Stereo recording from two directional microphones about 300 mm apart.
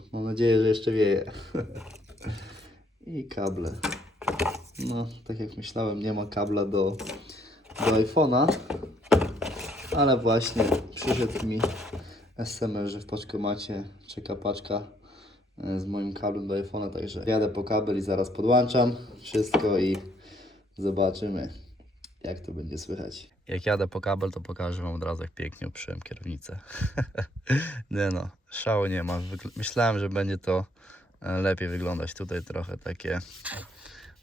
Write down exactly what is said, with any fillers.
Mam nadzieję, że jeszcze wieje. I kable. No, tak jak myślałem, nie ma kabla do, do iPhone'a, ale właśnie przyszedł mi S M S, że w paczkomacie czeka paczka z moim kablem do iPhone'a, także jadę po kabel i zaraz podłączam wszystko i zobaczymy, jak to będzie słychać. Jak jadę po kabel, to pokażę Wam od razu, jak pięknie uprzyłem kierownicę. Nie no, szału nie ma. Myślałem, że będzie to lepiej wyglądać. Tutaj trochę takie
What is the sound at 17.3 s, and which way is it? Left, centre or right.
Speech, centre.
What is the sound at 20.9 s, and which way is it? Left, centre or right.
Speech, centre.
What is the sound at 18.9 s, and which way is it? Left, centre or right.
Speech, centre.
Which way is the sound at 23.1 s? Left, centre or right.
Centre.